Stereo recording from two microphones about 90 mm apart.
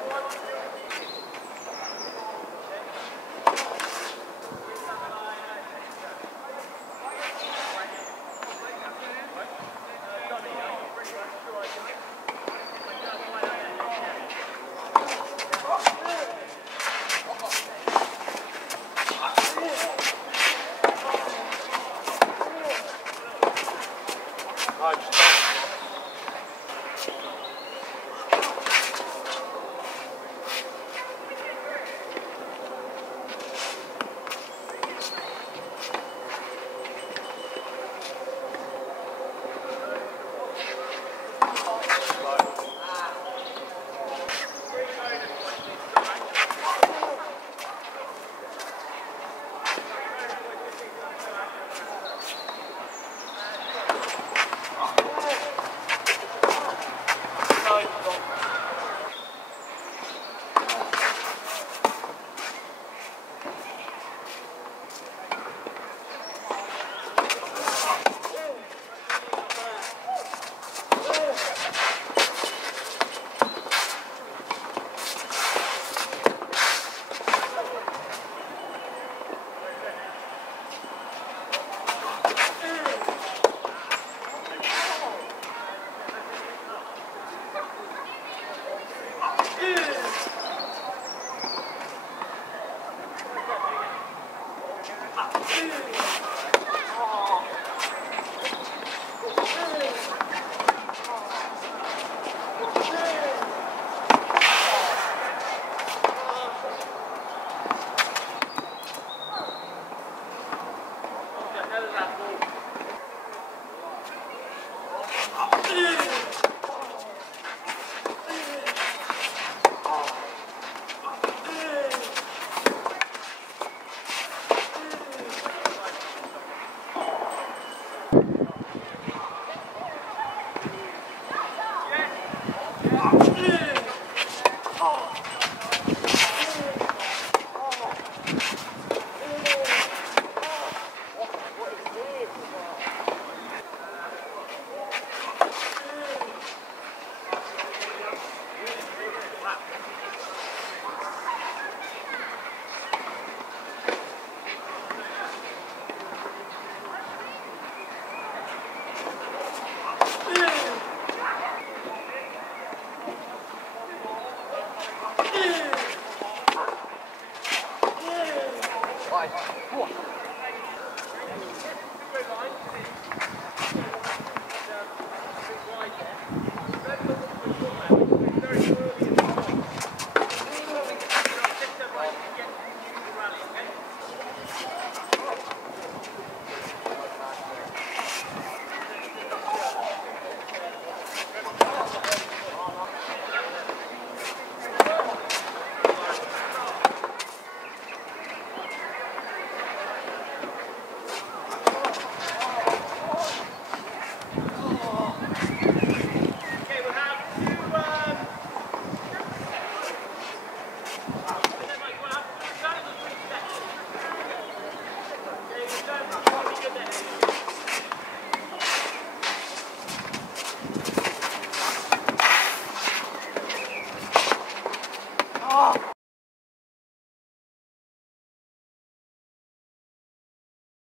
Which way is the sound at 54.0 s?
10° right (ahead or behind).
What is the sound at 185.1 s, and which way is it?
Chop, centre (ahead or behind).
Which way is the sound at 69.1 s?
5° left (ahead or behind).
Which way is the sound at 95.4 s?
10° right (ahead or behind).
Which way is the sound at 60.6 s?
10° left (ahead or behind).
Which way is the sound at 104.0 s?
10° right (ahead or behind).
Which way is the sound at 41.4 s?
10° left (ahead or behind).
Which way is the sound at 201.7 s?
Centre (ahead or behind).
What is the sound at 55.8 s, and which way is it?
Walk, 5° right (ahead or behind).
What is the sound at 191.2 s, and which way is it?
Chop, centre (ahead or behind).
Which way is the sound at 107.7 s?
15° left (ahead or behind).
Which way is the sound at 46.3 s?
10° right (ahead or behind).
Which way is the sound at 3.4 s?
5° right (ahead or behind).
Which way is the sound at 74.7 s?
Centre (ahead or behind).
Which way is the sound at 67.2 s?
5° left (ahead or behind).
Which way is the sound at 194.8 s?
Centre (ahead or behind).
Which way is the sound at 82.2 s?
5° left (ahead or behind).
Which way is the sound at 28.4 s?
10° left (ahead or behind).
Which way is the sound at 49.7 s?
5° right (ahead or behind).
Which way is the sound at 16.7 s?
5° right (ahead or behind).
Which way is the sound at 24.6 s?
5° right (ahead or behind).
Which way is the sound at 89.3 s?
Centre (ahead or behind).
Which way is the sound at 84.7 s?
Centre (ahead or behind).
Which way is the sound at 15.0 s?
5° right (ahead or behind).